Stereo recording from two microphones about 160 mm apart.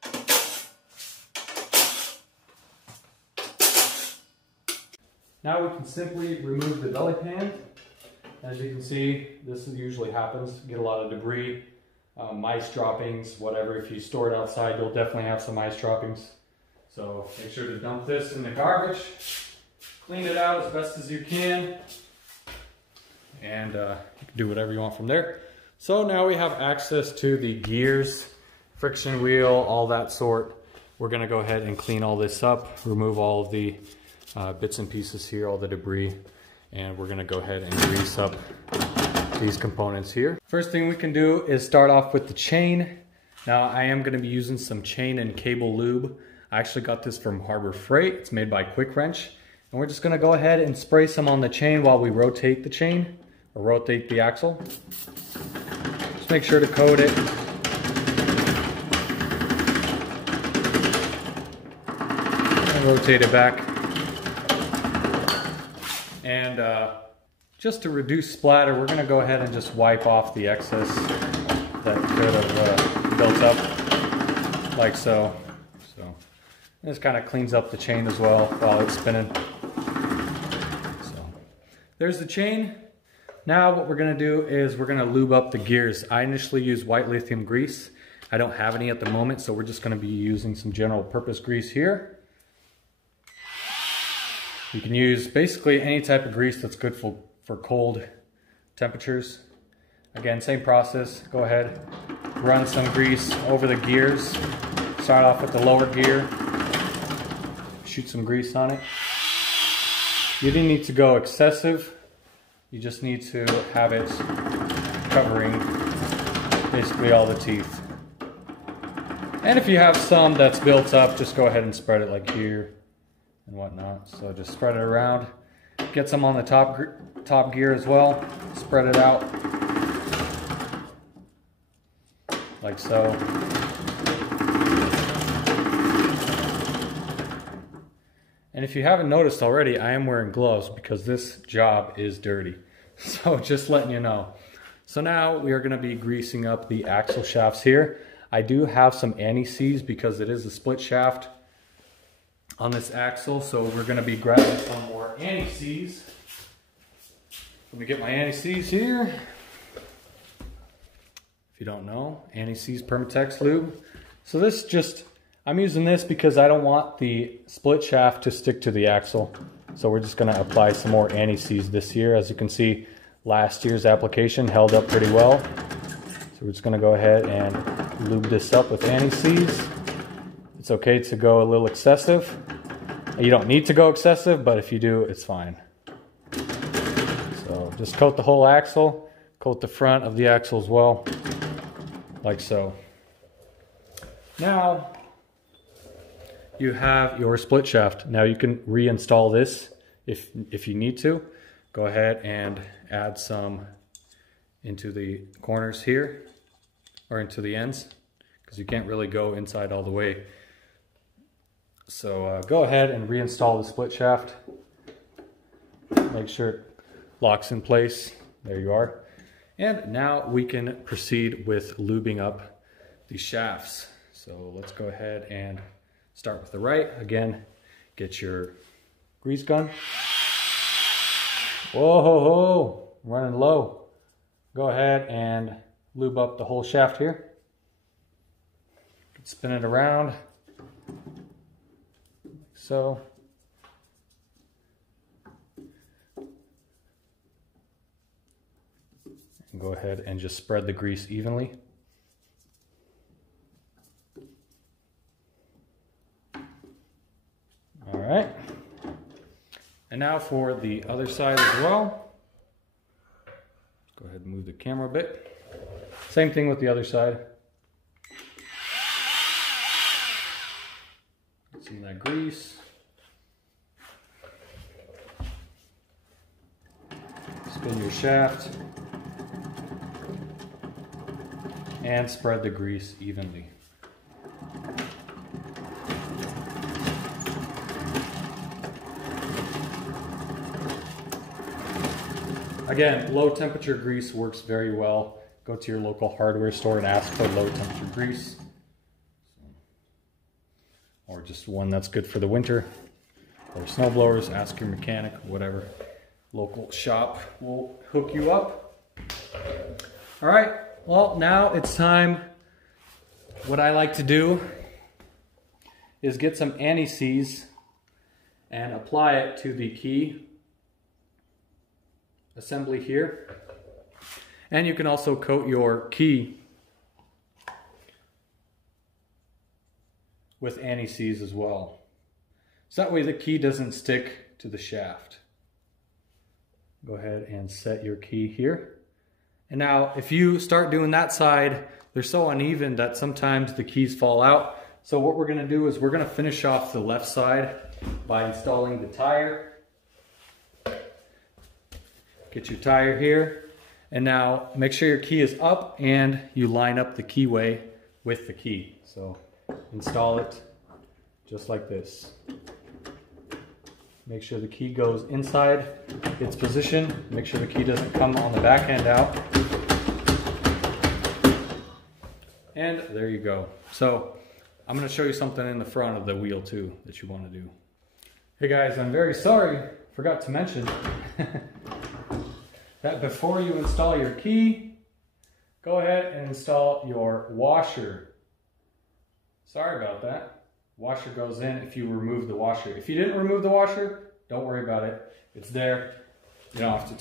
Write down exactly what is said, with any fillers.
Now we can simply remove the belly pan. As you can see, this usually happens. You get a lot of debris, um, ice droppings, whatever. If you store it outside, you'll definitely have some ice droppings. So make sure to dump this in the garbage. Clean it out as best as you can. And uh, you can do whatever you want from there. So now we have access to the gears, friction wheel, all that sort. We're gonna go ahead and clean all this up, remove all of the uh, bits and pieces here, all the debris. And we're gonna go ahead and grease up these components here. First thing we can do is start off with the chain. Now I am gonna be using some chain and cable lube. I actually got this from Harbor Freight. It's made by Quick Wrench. And we're just gonna go ahead and spray some on the chain while we rotate the chain, or rotate the axle. Just make sure to coat it. And rotate it back. And uh, just to reduce splatter, we're gonna go ahead and just wipe off the excess that could have uh, built up, like so. So this kind of cleans up the chain as well while it's spinning. So there's the chain. Now what we're gonna do is we're gonna lube up the gears. I initially use white lithium grease. I don't have any at the moment, so we're just gonna be using some general purpose grease here. You can use basically any type of grease that's good for, for cold temperatures. Again, same process. Go ahead, run some grease over the gears. Start off with the lower gear. Shoot some grease on it. You didn't need to go excessive. You just need to have it covering basically all the teeth. And if you have some that's built up, just go ahead and spread it like here and whatnot. So just spread it around. Get some on the top top gear as well. Spread it out like so. And if you haven't noticed already, I am wearing gloves because this job is dirty. So just letting you know. So now we are going to be greasing up the axle shafts here. I do have some anti-seize because it is a split shaft on this axle, so we're going to be grabbing some more anti-seize. Let me get my anti-seize here. If you don't know, anti-seize Permatex lube. So this just, I'm using this because I don't want the split shaft to stick to the axle. So we're just going to apply some more anti-seize this year. As you can see, last year's application held up pretty well. So we're just going to go ahead and lube this up with anti-seize. It's okay to go a little excessive. You don't need to go excessive, but if you do, it's fine. So just coat the whole axle, coat the front of the axle as well, like so. Now, you have your split shaft. Now you can reinstall this if, if you need to. Go ahead and add some into the corners here, or into the ends, because you can't really go inside all the way. So uh, go ahead and reinstall the split shaft. Make sure it locks in place. There you are. And now we can proceed with lubing up the shafts. So let's go ahead and start with the right. Again, get your grease gun. Whoa, ho, ho, running low. Go ahead and lube up the whole shaft here. Spin it around, like so. And go ahead and just spread the grease evenly. All right. And now for the other side as well. Go ahead and move the camera a bit. Same thing with the other side. Get some of that grease. Spin your shaft. And spread the grease evenly. Again, low temperature grease works very well. Go to your local hardware store and ask for low temperature grease. Or just one that's good for the winter. Or snow blowers, ask your mechanic, whatever. Local shop will hook you up. All right, well now it's time. What I like to do is get some anti-seize and apply it to the key assembly here. And you can also coat your key with anti-seize as well. So that way the key doesn't stick to the shaft. Go ahead and set your key here. And now if you start doing that side, they're so uneven that sometimes the keys fall out. So what we're gonna do is we're gonna finish off the left side by installing the tire. Get your tire here, and now make sure your key is up and you line up the keyway with the key. So install it just like this. Make sure the key goes inside its position. Make sure the key doesn't come on the back end out. And there you go. So I'm going to show you something in the front of the wheel too that you want to do. Hey guys, I'm very sorry, forgot to mention that before you install your key, go ahead and install your washer. Sorry about that. Washer goes in if you remove the washer. If you didn't remove the washer, don't worry about it. It's there. You don't have to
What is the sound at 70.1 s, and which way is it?
Speech, 75° left (ahead or behind).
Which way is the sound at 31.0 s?
45° left (ahead or behind).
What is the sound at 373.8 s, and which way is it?
Speech, 90° left.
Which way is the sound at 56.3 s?
90° left.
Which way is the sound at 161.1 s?
70° left (ahead or behind).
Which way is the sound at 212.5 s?
50° left (ahead or behind).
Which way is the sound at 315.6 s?
80° left.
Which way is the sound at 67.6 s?
90° left.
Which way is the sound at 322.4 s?
70° left (ahead or behind).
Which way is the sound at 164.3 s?
70° left (ahead or behind).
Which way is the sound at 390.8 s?
65° left (ahead or behind).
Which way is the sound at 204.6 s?
90° left.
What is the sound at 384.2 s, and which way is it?
Speech, 65° left (ahead or behind).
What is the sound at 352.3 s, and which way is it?
Speech, 90° left.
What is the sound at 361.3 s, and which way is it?
Speech, 55° left (ahead or behind).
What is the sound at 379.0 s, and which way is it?
Speech, 75° left (ahead or behind).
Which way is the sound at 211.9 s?
90° left.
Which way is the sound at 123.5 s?
75° left (ahead or behind).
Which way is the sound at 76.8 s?
90° left.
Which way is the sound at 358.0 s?
90° left.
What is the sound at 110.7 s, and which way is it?
Speech, 60° left (ahead or behind).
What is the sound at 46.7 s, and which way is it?
Speech, 70° left (ahead or behind).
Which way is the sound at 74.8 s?
90° left.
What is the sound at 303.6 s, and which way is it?
Speech, 65° left (ahead or behind).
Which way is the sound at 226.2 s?
90° left.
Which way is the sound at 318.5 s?
70° left (ahead or behind).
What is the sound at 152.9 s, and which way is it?
Speech, 90° left.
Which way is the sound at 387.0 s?
70° left (ahead or behind).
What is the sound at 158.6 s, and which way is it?
Speech, 30° left (ahead or behind).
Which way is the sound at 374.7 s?
80° left.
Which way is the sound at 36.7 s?
35° left (ahead or behind).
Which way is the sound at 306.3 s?
90° left.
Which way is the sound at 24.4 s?
60° left (ahead or behind).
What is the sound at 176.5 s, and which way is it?
Speech, 50° left (ahead or behind).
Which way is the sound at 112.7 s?
80° left.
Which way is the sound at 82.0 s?
90° left.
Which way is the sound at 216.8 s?
70° left (ahead or behind).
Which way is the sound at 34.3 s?
35° left (ahead or behind).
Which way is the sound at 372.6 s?
90° left.